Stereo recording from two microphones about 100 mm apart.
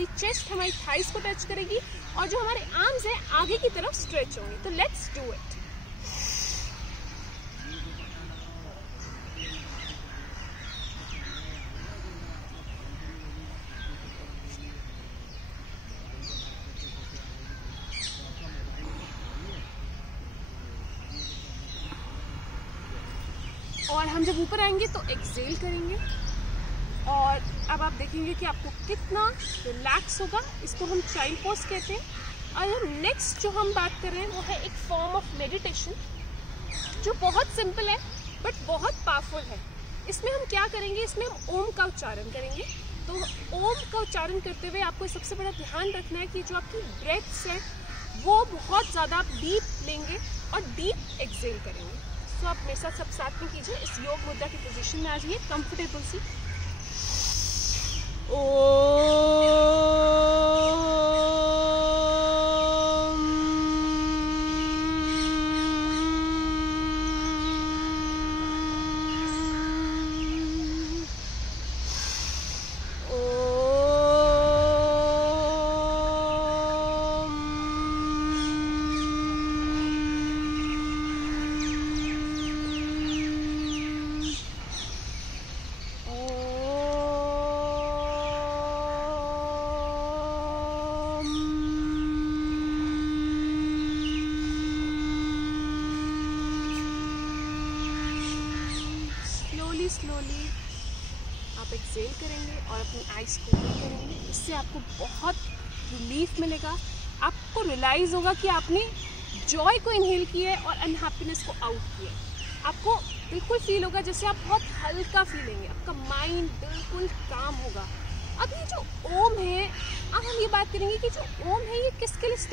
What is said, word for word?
Chest हमारी thighs को touch करेगी और जो हमारे आर्म्स है आगे की तरफ स्ट्रेच होंगे। तो लेट्स डू इट। और हम जब ऊपर आएंगे तो एक्सेल करेंगे और अब आप देखेंगे कि आपको कितना रिलैक्स होगा। इसको हम चाइल्ड पोज कहते हैं। और नेक्स्ट जो हम बात कर रहे हैं वो है एक फॉर्म ऑफ मेडिटेशन जो बहुत सिंपल है बट बहुत पावरफुल है। इसमें हम क्या करेंगे, इसमें हम ओम का उच्चारण करेंगे। तो ओम का उच्चारण करते हुए आपको सबसे बड़ा ध्यान रखना है कि जो आपकी ब्रेथ्स है वो बहुत ज़्यादा डीप लेंगे और डीप एक्सेल करेंगे। तो आप मेरे साथ सब साथ में कीजिए। इस योग मुद्रा की पोजीशन में आ जाइए कंफर्टेबल सी। स्लोली आप एक्सेल करेंगे और अपनी आइज को ओपन करेंगे। इससे आपको बहुत रिलीफ मिलेगा। आपको रियलाइज़ होगा कि आपने जॉय को इनहेल किया है और अनहैप्पीनेस को आउट किया है। आपको बिल्कुल फील होगा जैसे आप बहुत हल्का फीलेंगे, आपका माइंड बिल्कुल काम होगा। अब ये जो ओम है, अब हम ये बात करेंगे कि जो ओम है ये किसके लिए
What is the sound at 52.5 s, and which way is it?
Speech, 5° left (ahead or behind).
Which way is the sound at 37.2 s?
15° left (ahead or behind).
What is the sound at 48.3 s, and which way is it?
Speech, 20° left (ahead or behind).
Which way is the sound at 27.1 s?
20° left (ahead or behind).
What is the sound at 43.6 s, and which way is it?
Speech, 15° left (ahead or behind).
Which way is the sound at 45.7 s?
15° left (ahead or behind).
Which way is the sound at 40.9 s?
15° left (ahead or behind).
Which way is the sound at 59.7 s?
70° left (ahead or behind).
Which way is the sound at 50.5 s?
10° left (ahead or behind).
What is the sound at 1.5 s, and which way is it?
Speech, 25° left (ahead or behind).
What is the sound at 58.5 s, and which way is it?
Mantra, 10° left (ahead or behind).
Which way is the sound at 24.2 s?
30° left (ahead or behind).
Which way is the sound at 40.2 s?
15° left (ahead or behind).